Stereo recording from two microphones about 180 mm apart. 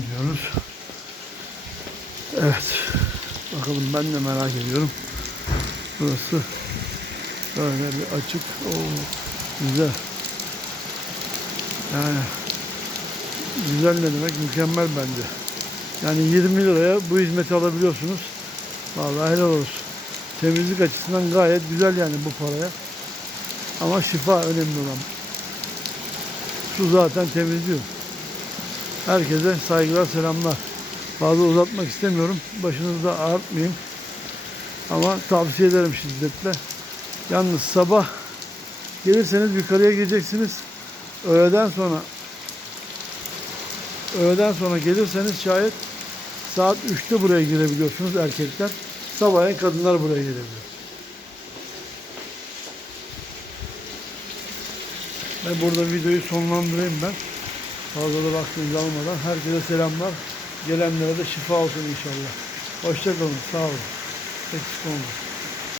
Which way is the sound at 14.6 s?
10° right (ahead or behind).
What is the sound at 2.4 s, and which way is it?
Speech, 10° right (ahead or behind).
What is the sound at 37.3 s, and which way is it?
Speech, 5° right (ahead or behind).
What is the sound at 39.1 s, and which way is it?
Speech, 15° right (ahead or behind).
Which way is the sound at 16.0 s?
5° right (ahead or behind).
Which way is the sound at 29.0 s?
Centre (ahead or behind).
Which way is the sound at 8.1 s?
25° right (ahead or behind).